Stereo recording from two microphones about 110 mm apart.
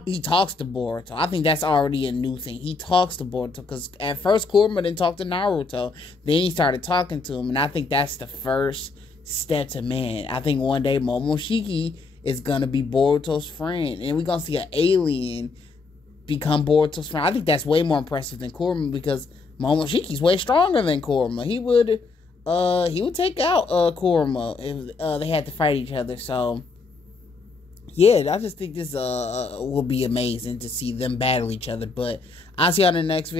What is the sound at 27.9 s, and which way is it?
Speech, 70° left (ahead or behind).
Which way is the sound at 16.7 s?
50° left (ahead or behind).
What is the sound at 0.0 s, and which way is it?
Speech, 50° left (ahead or behind).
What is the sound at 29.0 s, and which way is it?
Speech, 75° left (ahead or behind).